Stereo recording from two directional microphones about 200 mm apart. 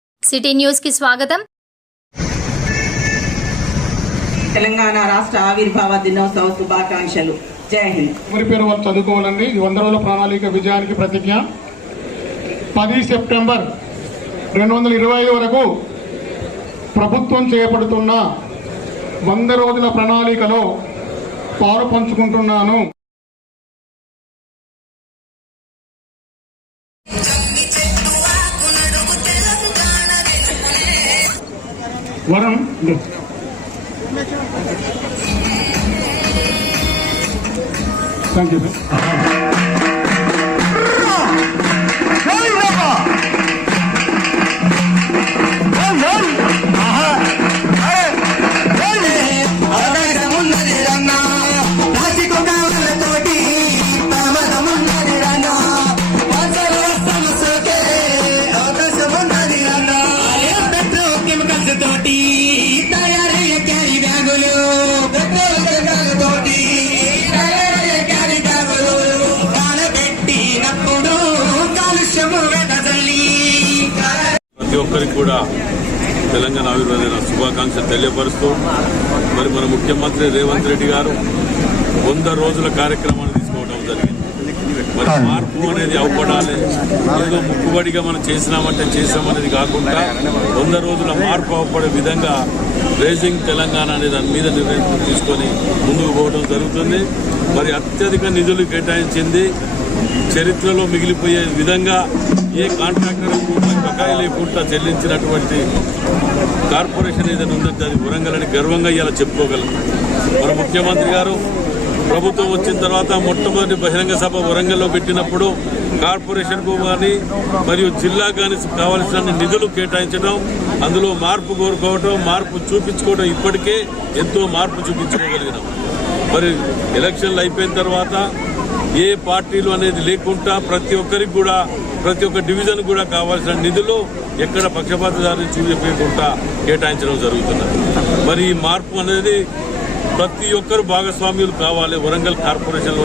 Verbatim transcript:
City news కి స్వాగతం. తెలంగాణ రాష్ట్ర ఆవిర్భావ దినోత్సవ శుభాకాంక్షలు. జై హింద్. ఎవరి పేరు వాళ్ళు చదువుకోవాలండి. వంద రోజుల ప్రణాళిక విజయానికి ప్రతిజ్ఞ. పది సెప్టెంబర్ రెండు వందల ఇరవై ఐదు వరకు ప్రభుత్వం చేపడుతున్న వంద రోజుల ప్రణాళికలో పాలు పంచుకుంటున్నాను. వరం థ్యాంక్ యూ ప్రతి ఒక్కరికి కూడా తెలంగాణ ఆవిర్భావ శుభాకాంక్షలు తెలియపరుస్తూ మరి మన ముఖ్యమంత్రి రేవంత్ రెడ్డి గారు వంద రోజుల కార్యక్రమాన్ని తీసుకోవడం జరిగింది. మరి మార్పు అనేది అవపడాలి, ఏదో ముక్కుబడిగా మనం చేసినామంటే చేసామనేది కాకుండా వంద రోజుల మార్పు అవపడే విధంగా రేజింగ్ తెలంగాణ అనే దాని మీద నిర్ణయం తీసుకొని ముందుకు పోవడం జరుగుతుంది. మరి అత్యధిక నిధులు కేటాయించింది, చరిత్రలో మిగిలిపోయే విధంగా ఏ కాంట్రాక్టర్ బకాయి లేకుండా చెల్లించినటువంటి కార్పొరేషన్ ఏదైనా ఉందంటే అది వరంగల్ అని గర్వంగా ఇలా చెప్పుకోగలం. మన ముఖ్యమంత్రి గారు ప్రభుత్వం వచ్చిన తర్వాత మొట్టమొదటి బహిరంగ సభ వరంగల్లో పెట్టినప్పుడు కార్పొరేషన్కు కానీ మరియు జిల్లాకు కానీ కావలసిన నిధులు కేటాయించడం, అందులో మార్పు కోరుకోవటం, మార్పు చూపించుకోవడం, ఇప్పటికే ఎంతో మార్పు చూపించుకోగలిగినాం. మరి ఎలక్షన్లు అయిపోయిన తర్వాత ఏ పార్టీలు అనేది లేకుండా ప్రతి ఒక్కరికి కూడా ప్రతి ఒక్క డివిజన్ కూడా కావాల్సిన నిధులు ఎక్కడ పక్షపాతదారుని చూపించకుండా కేటాయించడం జరుగుతున్నది. మరి ఈ మార్పు అనేది ప్రతి ఒక్కరు భాగస్వామ్యులు కావాలి. వరంగల్ కార్పొరేషన్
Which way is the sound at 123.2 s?
Centre (ahead or behind).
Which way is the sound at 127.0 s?
Centre (ahead or behind).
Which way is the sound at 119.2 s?
5° left (ahead or behind).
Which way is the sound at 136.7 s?
Centre (ahead or behind).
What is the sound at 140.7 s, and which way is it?
Speech, centre (ahead or behind).